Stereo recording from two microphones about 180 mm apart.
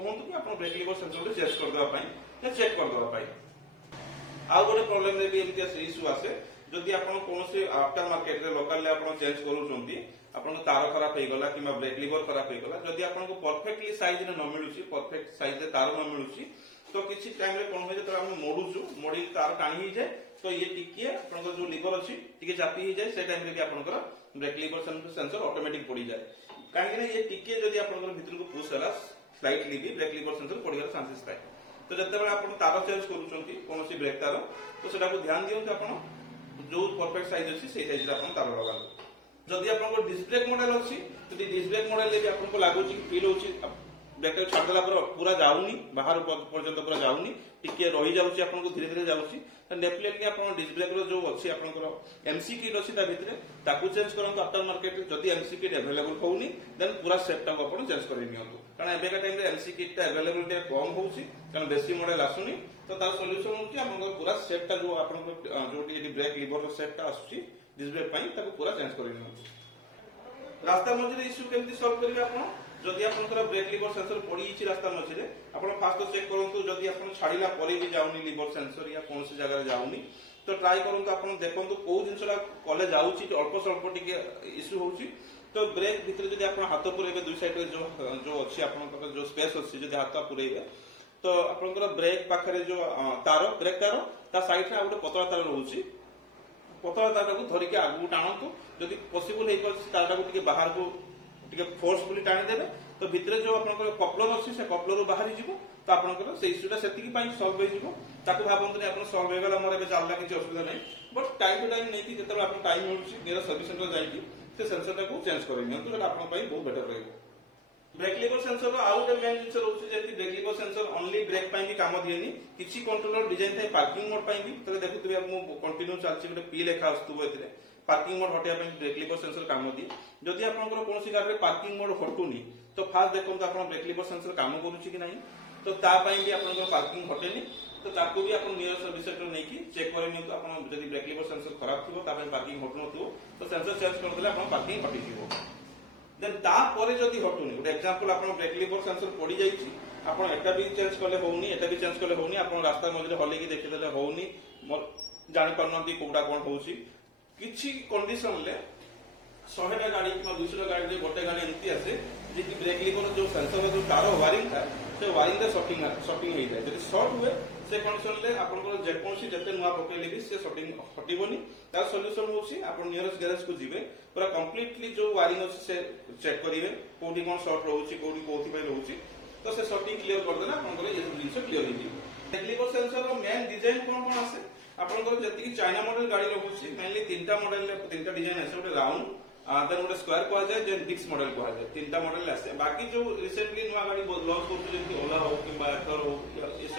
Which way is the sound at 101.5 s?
50° left (ahead or behind).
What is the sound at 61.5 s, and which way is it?
A man's voice, 45° left (ahead or behind).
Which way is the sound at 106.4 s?
45° left (ahead or behind).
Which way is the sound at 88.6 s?
45° left (ahead or behind).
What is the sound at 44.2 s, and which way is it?
A man's voice, 45° left (ahead or behind).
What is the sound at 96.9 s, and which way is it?
Speech, 45° left (ahead or behind).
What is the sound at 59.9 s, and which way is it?
A man's voice, 50° left (ahead or behind).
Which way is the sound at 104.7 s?
45° left (ahead or behind).